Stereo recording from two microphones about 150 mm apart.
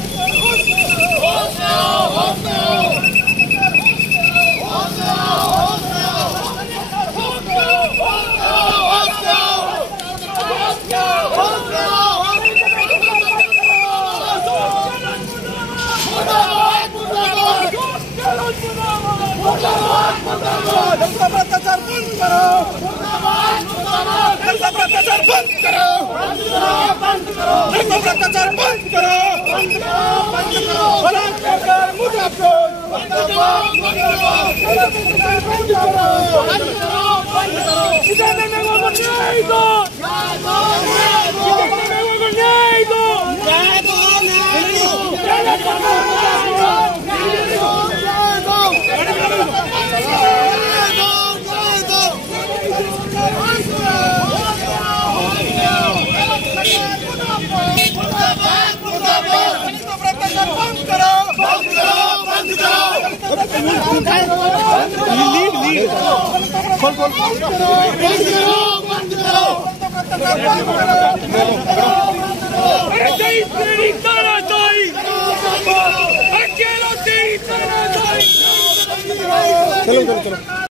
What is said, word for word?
भ्रष्टाचार बंद करो, भ्रष्टाचार बंद करो, भ्रष्टाचार बंद करो, बलात्कार मुर्दाबाद, खोल खोल बंद करो, बंद करो, तेरी तरह दाई, अकेला तेरी तरह दाई। चलो चलो चलो।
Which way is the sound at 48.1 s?
15° left (ahead or behind).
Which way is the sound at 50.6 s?
15° right (ahead or behind).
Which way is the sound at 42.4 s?
45° left (ahead or behind).